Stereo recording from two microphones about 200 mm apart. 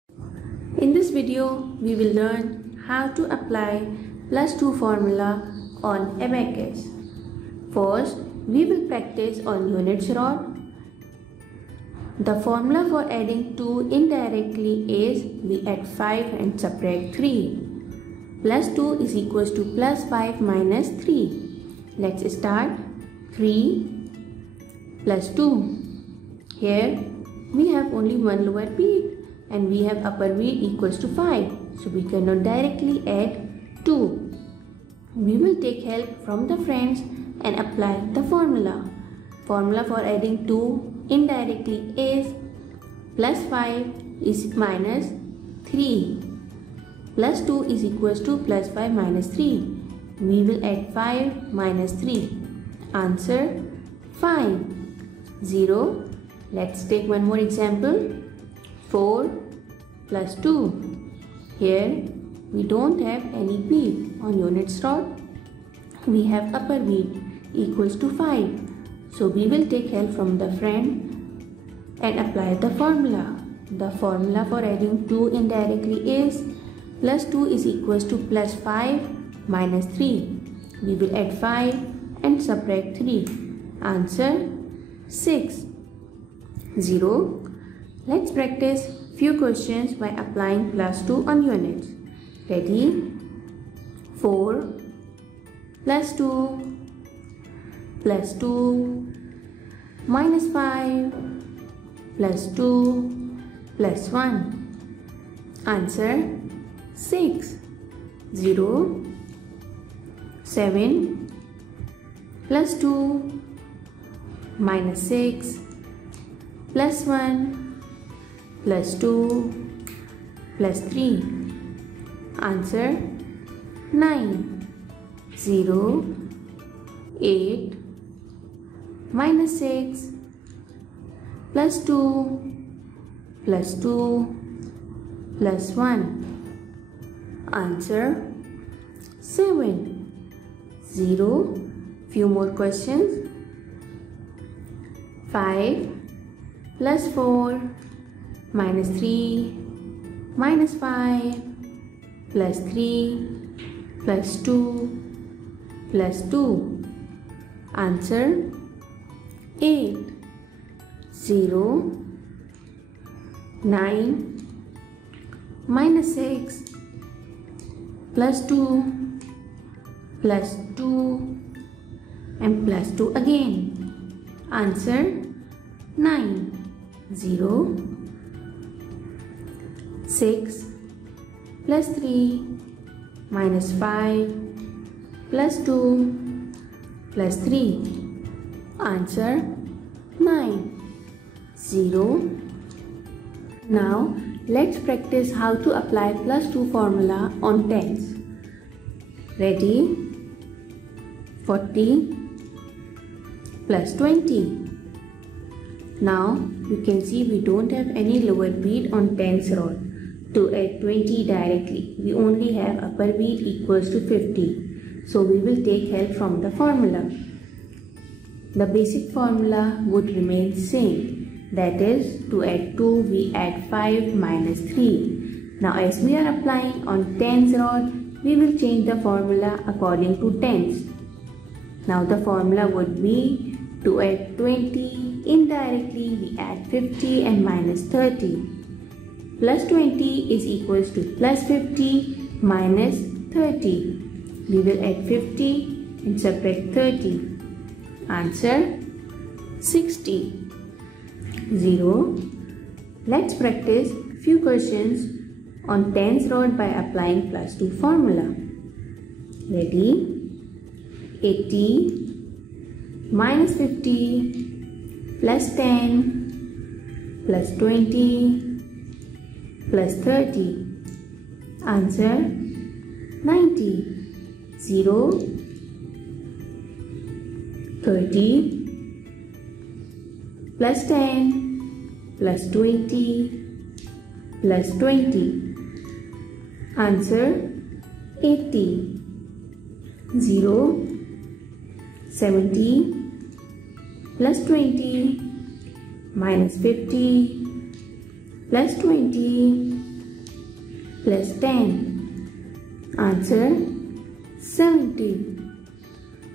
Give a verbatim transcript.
In this video, we will learn how to apply plus two formula on abacus. First, we will practice on units rod. The formula for adding two indirectly is we add five and subtract three. Plus two is equals to plus five minus three. Let's start. three plus two. Here we have only one lower bead and we have upper bead equals to five. So we cannot directly add two. We will take help from the friends and apply the formula. Formula for adding two indirectly is plus five is minus three. Plus two is equals to plus five minus three. We will add five minus three. Answer five. zero. Let's take one more example. four plus two. Here we don't have any bead on units rod. We have upper bead equals to five. So we will take help from the friend and apply the formula. The formula for adding two indirectly is plus two is equals to plus five minus three. We will add five and subtract three. Answer six. zero. Let's practice few questions by applying plus two on units. Ready? four plus two plus two minus five plus two plus one. Answer six. zero. seven plus two minus six plus one plus two plus three. Answer nine. zero. eight minus six plus two plus two plus one. Answer seven. zero. Few more questions. five plus four minus three minus five plus three plus two plus two. Answer eight. zero. nine minus six plus two plus two and plus two again. Answer nine. zero. six plus three minus five plus two plus three. Answer nine. zero. Now let's practice how to apply plus two formula on tens. Ready? forty plus twenty. Now you can see we don't have any lower bead on tens rod to add twenty directly. We only have upper bead equals to fifty. So we will take help from the formula. The basic formula would remain same. That is, to add two we add five minus three. Now as we are applying on tens rod, we will change the formula according to tens. Now the formula would be to add twenty, indirectly we add fifty and minus thirty. Plus twenty is equals to plus fifty minus thirty. We will add fifty and subtract thirty. Answer sixty. zero. Let's practice few questions on tens rod by applying plus two formula. Ready? eighty minus fifty plus ten plus twenty plus thirty. Answer ninety. zero. thirty plus ten plus twenty plus twenty. Answer eighty. zero. seventy plus twenty minus fifty plus twenty plus ten. Answer seventy.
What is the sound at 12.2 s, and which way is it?
A woman's voice, 15° right (ahead or behind).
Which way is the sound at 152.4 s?
5° right (ahead or behind).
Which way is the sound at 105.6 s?
10° right (ahead or behind).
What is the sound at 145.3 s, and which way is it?
A woman's voice, 5° right (ahead or behind).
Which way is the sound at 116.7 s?
10° right (ahead or behind).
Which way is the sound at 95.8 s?
10° right (ahead or behind).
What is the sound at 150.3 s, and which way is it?
A woman's voice, 5° right (ahead or behind).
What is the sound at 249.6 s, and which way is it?
Speech, centre (ahead or behind).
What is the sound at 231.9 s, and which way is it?
A woman's voice, 10° left (ahead or behind).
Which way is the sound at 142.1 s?
10° right (ahead or behind).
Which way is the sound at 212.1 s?
10° left (ahead or behind).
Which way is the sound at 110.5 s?
10° right (ahead or behind).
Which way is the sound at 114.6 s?
5° right (ahead or behind).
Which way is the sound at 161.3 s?
15° right (ahead or behind).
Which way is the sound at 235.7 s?
10° left (ahead or behind).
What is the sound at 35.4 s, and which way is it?
A woman's voice, 20° right (ahead or behind).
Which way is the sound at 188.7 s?
5° right (ahead or behind).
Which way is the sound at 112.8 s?
10° right (ahead or behind).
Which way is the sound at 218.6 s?
15° left (ahead or behind).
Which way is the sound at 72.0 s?
15° right (ahead or behind).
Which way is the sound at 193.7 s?
5° left (ahead or behind).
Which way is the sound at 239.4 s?
10° left (ahead or behind).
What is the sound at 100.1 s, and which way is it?
A woman's voice, 10° right (ahead or behind).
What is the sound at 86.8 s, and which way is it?
A woman's voice, 15° right (ahead or behind).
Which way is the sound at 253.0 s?
15° left (ahead or behind).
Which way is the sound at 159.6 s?
10° right (ahead or behind).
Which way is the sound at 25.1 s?
15° right (ahead or behind).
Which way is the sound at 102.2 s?
10° right (ahead or behind).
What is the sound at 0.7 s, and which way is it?
A woman's voice, centre (ahead or behind).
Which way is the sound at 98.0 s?
10° right (ahead or behind).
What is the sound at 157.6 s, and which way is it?
A woman's voice, 15° right (ahead or behind).